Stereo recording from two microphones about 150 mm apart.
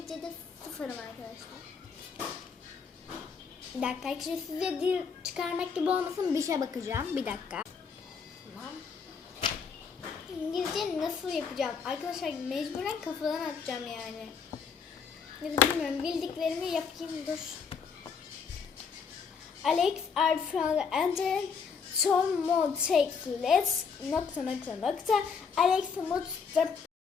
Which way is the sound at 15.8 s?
5° right (ahead or behind).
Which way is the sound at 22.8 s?
5° right (ahead or behind).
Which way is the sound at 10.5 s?
Centre (ahead or behind).